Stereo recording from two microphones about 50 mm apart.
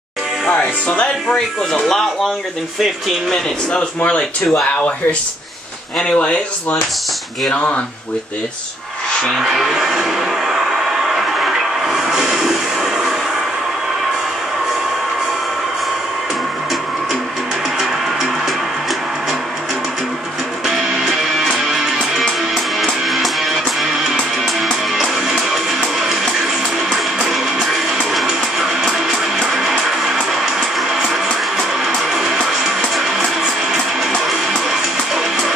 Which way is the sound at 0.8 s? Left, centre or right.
Left.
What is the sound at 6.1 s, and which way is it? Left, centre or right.
Speech, left.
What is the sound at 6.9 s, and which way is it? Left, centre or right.
Speech, centre.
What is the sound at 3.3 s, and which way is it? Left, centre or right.
Speech, centre.